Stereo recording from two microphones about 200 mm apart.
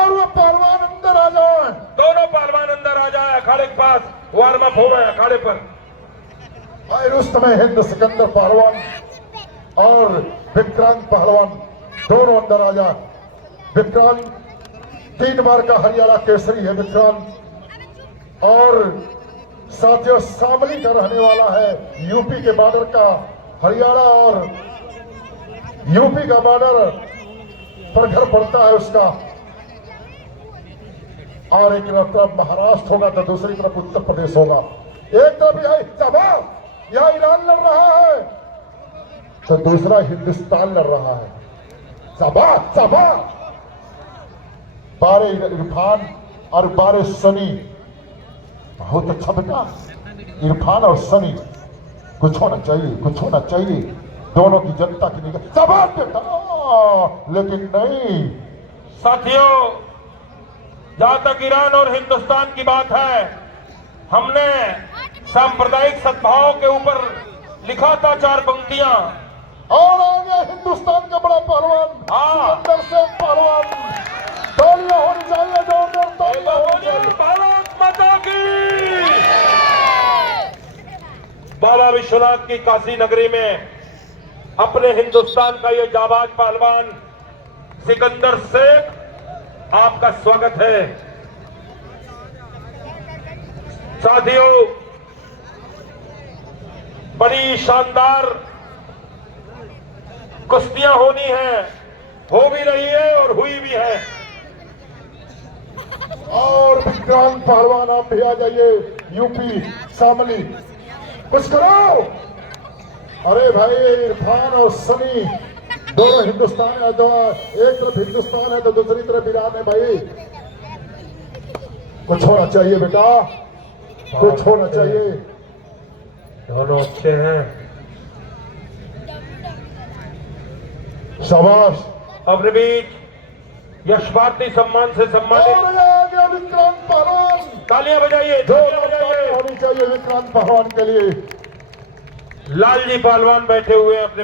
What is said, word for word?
पहलवान अंदर आ जाओ, दोनों पहलवान अंदर आ जाए अखाड़े के पास, वार्म अप हो गए अखाड़े पर। भाई रुस्तम हिंद सिकंदर पहलवान और विक्रांत पहलवान दोनों अंदर आ जाए। विक्रांत तीन बार का हरियाणा केसरी है विक्रांत, और साथियों शामली का रहने वाला है, यूपी के बॉर्डर का, हरियाणा और यूपी का बॉर्डर पर घर पड़ता है उसका। और एक तरफ महाराष्ट्र होगा तो दूसरी तरफ उत्तर प्रदेश होगा। एक तरफ यही जवाब यह ईरान लड़ रहा है तो दूसरा हिंदुस्तान लड़ रहा है। सबा सबा बारे इरफान और बारे सनी, बहुत अच्छा बेटा। इरफान और सनी, कुछ होना चाहिए, कुछ होना चाहिए, दोनों की जनता की निगाह। सबा बेटा, लेकिन नहीं साथियों, जहां तक ईरान और हिंदुस्तान की बात है, हमने सांप्रदायिक सद्भाव के ऊपर लिखा था चार पंक्तियां, और आ गया हिंदुस्तान का बड़ा पहलवान सिकंदर से पहलवान। तालियां होनी चाहिए, जोरदार तालियां होनी चाहिए। भारत माता की। बाबा विश्वनाथ की काशी नगरी में अपने हिंदुस्तान का ये जाबाज पहलवान सिकंदर शेख, आपका स्वागत है। साथियों, बड़ी शानदार कुश्तियां होनी है, हो भी रही है और हुई भी है। और विक्रांत पहलवान आप भी आ जाइए, यूपी शामली, कुछ करो। अरे भाई इरफान और सनी दोनों हिंदुस्तान है, तो एक तरफ हिंदुस्तान है तो दूसरी तरफ ईरान है। भाई कुछ होना चाहिए बेटा, कुछ होना चाहिए। दोनों अच्छे हैं, शाबाश। अपने बीच यशपाती सम्मान से सम्मानित विक्रांत पहलवान, तालियां बजाइए, तालियां बजाइए होनी चाहिए विक्रांत पहलवान के लिए। लालजी पहलवान बैठे हुए हैं अपने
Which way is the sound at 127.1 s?
50° left (ahead or behind).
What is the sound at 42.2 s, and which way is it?
Speech, 45° left (ahead or behind).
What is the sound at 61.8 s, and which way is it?
A man's voice, 35° left (ahead or behind).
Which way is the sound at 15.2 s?
55° left (ahead or behind).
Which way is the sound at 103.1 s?
40° left (ahead or behind).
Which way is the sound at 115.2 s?
35° left (ahead or behind).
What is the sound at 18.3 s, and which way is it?
A man's voice, 55° left (ahead or behind).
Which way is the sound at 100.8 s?
25° left (ahead or behind).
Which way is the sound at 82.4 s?
35° left (ahead or behind).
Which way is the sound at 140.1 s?
60° left (ahead or behind).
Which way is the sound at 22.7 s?
60° left (ahead or behind).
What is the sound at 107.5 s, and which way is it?
A man's voice, 50° left (ahead or behind).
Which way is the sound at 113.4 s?
55° left (ahead or behind).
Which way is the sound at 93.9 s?
55° left (ahead or behind).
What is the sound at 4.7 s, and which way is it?
A man's voice, 50° left (ahead or behind).